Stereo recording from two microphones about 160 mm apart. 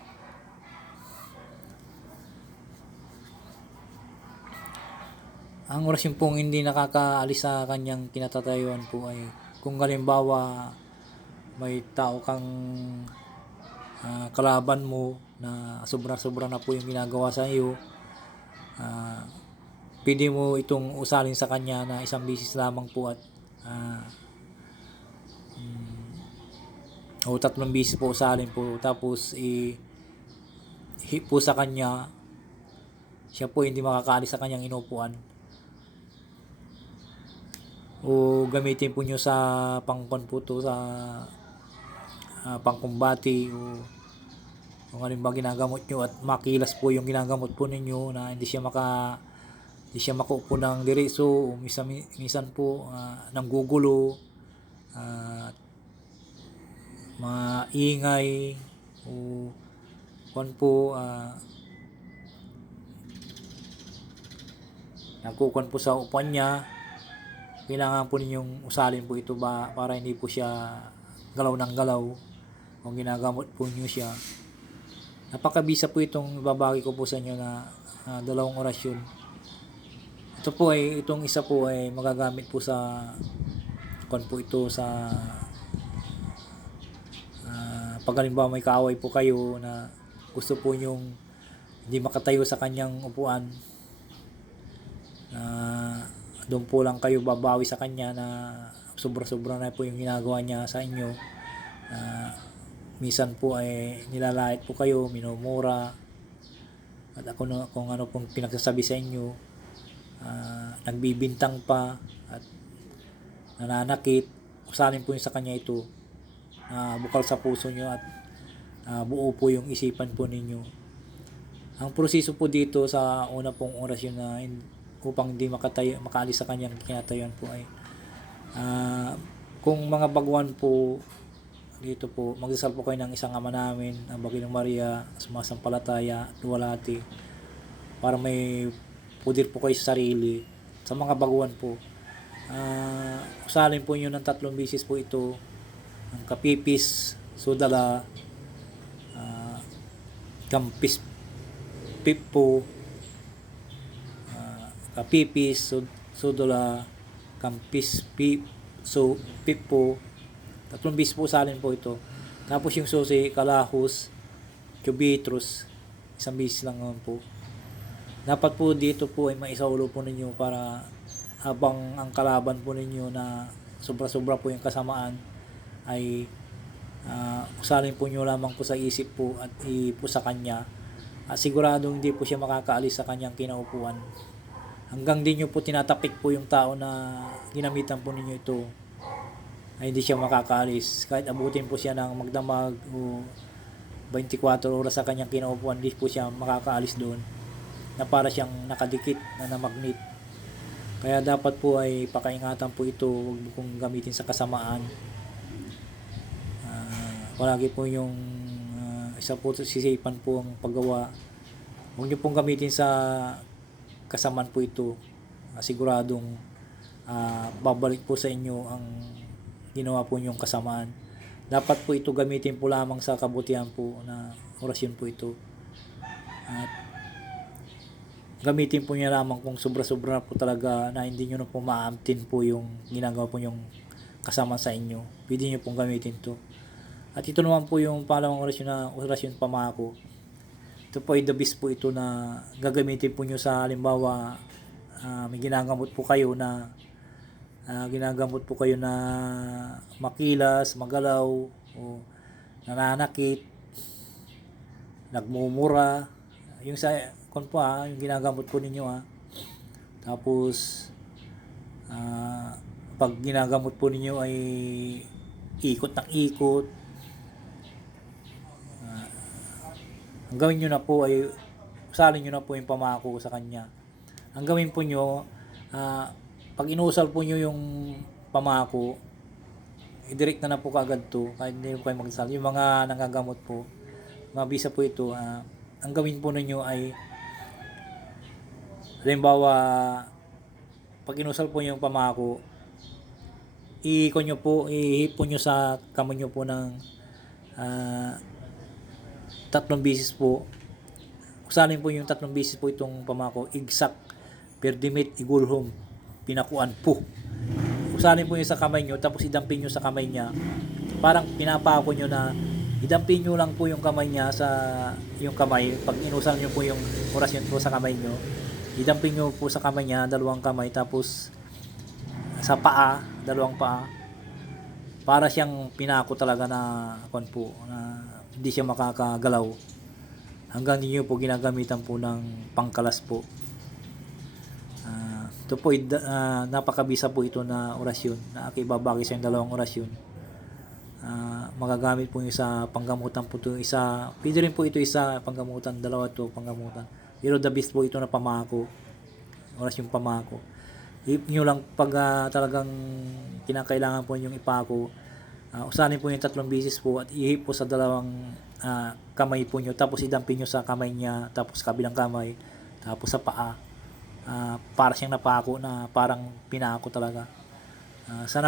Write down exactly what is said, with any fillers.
Ang orasin pong hindi nakakaalis sa kanyang kinatatayuan po ay kung halimbawa may tao kang uh, kalaban mo na sobra-sobra na po yung ginagawa sa iyo, uh, pwede mo itong usalin sa kanya na isang bisis lamang po at uh, um, o tatlong bisis po usalin po, tapos i hip po sa kanya, siya po hindi makakaalis sa kanyang inupuan. O gamitin po nyo sa pangkon po to, sa uh, pangkumbati, o kung alin ba ginagamot nyo at makilas po yung ginagamot po ninyo na hindi siya maka hindi siya makaupo ng diretso, o minsan, minsan po uh, nanggugulo, uh, maingay, o kung po uh, nagkukuhan po sa upuan niya, kailangan po ninyong usalin po ito ba para hindi po siya galaw ng galaw kung ginagamot po nyo siya. Napakabisa po itong babagi ko po sa inyo na uh, dalawang orasyon. Ito po ay, itong isa po ay magagamit po sa kung po ito sa uh, pag halimbawa may kaaway po kayo na gusto po nyong hindi makatayo sa kanyang upuan, uh, doon po lang kayo babawi sa kanya na sobra-sobra na po yung ginagawa niya sa inyo. Uh, minsan po ay nilalait po kayo, minumura, at ako na, kung ano pong pinagsasabi sa inyo, uh, nagbibintang pa at nananakit. Usalin po yung sa kanya ito, uh, bukal sa puso nyo at uh, buo po yung isipan po ninyo. Ang proseso po dito sa una pong orasyon na upang hindi makatayo, makaalis sa kanyang kinatayuan po ay uh, kung mga baguhan po dito po, magdasal po kayo ng isang Ama Namin, ang Baginong Maria, sumasampalataya, duwalhati, para may pudir po kayo sa sarili. Sa mga baguhan po, uh, usalin po nyo ng tatlong bisis po ito, ang kapipis, sudala, uh, kampis pipo, kapipis, sudula, kampis, pip, so, pipo, tatlong bis po usalin po ito. Tapos yung susi, kalahus, cubitrus, isang bis lang naman po. Dapat po dito po ay maisaulo po ninyo para habang ang kalaban po ninyo na sobra-sobra po yung kasamaan ay uh, usalin po nyo lamang po sa isip po at ipo sa kanya. At siguradong hindi po siya makakaalis sa kanyang kinaupuan. hanggang di nyo po tinatapik po yung tao na ginamitan po ninyo ito, ay hindi siya makakaalis. Kahit abutin po siya ng magdamag o twenty-four oras sa kanyang kinaupuan, hindi po siya makakaalis doon, na para siyang nakadikit na na magnet. Kaya dapat po ay pakaingatan po ito, huwag po kong gamitin sa kasamaan. Uh, palagi po yung uh, isa po sisipan po ang paggawa. Huwag nyo pong gamitin sa kasamaan po ito. Uh, siguradong uh, babalik po sa inyo ang ginawa po nyong kasamaan. Dapat po ito gamitin po lamang sa kabutihan po na orasyon po ito. At gamitin po niya lamang kung sobra-sobra na po talaga na hindi nyo na po maamtin po yung ginagawa po yung kasama sa inyo. Pwede nyo pong gamitin to. At ito naman po yung pangalawang orasyon na orasyon pamako. Ito po ay the best po ito na gagamitin po nyo sa halimbawa uh, may ginagamot po kayo na Uh, ginagamot po kayo na makilas, magalaw, o nananakit, nagmumura, yung sa kon po ha, yung ginagamot po ninyo ha. Tapos uh, pag ginagamot po ninyo ay ikot ng ikot, uh, ang gawin nyo na po ay usalin nyo na po yung pamako sa kanya. Ang gawin po nyo, uh, pag inusal po nyo yung pamako, i-direct na na po kaagad to, kahit hindi po kayo magsal. Yung mga nangagamot po, mabisa po ito, uh, ang gawin po ninyo ay, halimbawa, pag inusal po yung pamako, i-ikon nyo po, ihipon nyo sa kamay nyo po ng uh, tatlong bisis po. Usalin po yung tatlong bisis po itong pamako, igsak, perdimit, igulhom, pinakuan po. Usalin po nyo sa kamay nyo, tapos idampin nyo sa kamay niya. Parang pinapako nyo na idampin nyo lang po yung kamay niya sa yung kamay. Pag inusal nyo po yung orasyon po sa kamay nyo, idampin nyo po sa kamay niya, dalawang kamay, tapos sa paa, dalawang paa. Para siyang pinako talaga na kon po, na hindi siya makakagalaw. Hanggang ninyo po ginagamitan po ng pangkalas po. Ito po, uh, napakabisa po ito na orasyon na akibabagi sa yung dalawang orasyon. Uh, magagamit po yung sa panggamutan po ito. Isa, pwede rin po ito isa panggamutan, dalawa ito panggamutan. Pero the best po ito na pamako. Orasyon pamako. If nyo lang pag uh, talagang kinakailangan po yung ipako, uh, usanin po yung tatlong bisis po at ihip po sa dalawang uh, kamay po nyo. Tapos idampin nyo sa kamay niya, tapos kabilang kamay, tapos sa paa. Uh, para siyang napako na parang pinako talaga. Uh, sana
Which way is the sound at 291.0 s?
25° left (ahead or behind).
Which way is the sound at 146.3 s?
30° left (ahead or behind).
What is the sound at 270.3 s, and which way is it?
Speech, 25° left (ahead or behind).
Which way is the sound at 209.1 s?
30° left (ahead or behind).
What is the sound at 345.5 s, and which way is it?
Speech, 25° left (ahead or behind).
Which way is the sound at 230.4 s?
25° left (ahead or behind).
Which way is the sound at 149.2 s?
30° left (ahead or behind).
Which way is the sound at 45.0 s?
30° left (ahead or behind).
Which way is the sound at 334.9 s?
25° left (ahead or behind).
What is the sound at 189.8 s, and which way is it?
Speech, 30° left (ahead or behind).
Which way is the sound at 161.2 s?
30° left (ahead or behind).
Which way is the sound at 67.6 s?
25° left (ahead or behind).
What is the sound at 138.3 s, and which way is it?
Speech, 10° right (ahead or behind).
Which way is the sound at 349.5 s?
25° left (ahead or behind).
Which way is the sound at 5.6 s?
30° left (ahead or behind).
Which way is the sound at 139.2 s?
30° left (ahead or behind).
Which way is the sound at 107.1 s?
30° left (ahead or behind).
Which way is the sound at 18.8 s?
30° left (ahead or behind).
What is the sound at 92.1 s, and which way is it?
Speech, 30° left (ahead or behind).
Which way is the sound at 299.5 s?
25° left (ahead or behind).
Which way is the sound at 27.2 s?
30° left (ahead or behind).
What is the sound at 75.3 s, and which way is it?
Speech, 30° left (ahead or behind).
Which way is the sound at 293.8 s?
25° left (ahead or behind).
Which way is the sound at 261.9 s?
25° left (ahead or behind).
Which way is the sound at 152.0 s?
30° left (ahead or behind).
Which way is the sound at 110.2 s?
30° left (ahead or behind).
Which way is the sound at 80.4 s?
30° left (ahead or behind).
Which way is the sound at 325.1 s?
25° left (ahead or behind).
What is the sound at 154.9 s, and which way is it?
Speech, 30° left (ahead or behind).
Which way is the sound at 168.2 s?
30° left (ahead or behind).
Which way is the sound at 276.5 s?
25° left (ahead or behind).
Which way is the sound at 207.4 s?
30° left (ahead or behind).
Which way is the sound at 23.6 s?
30° left (ahead or behind).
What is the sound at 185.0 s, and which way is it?
Speech, 30° left (ahead or behind).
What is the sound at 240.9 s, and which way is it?
Speech, 25° left (ahead or behind).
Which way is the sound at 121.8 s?
30° left (ahead or behind).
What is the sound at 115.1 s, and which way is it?
Speech, 30° left (ahead or behind).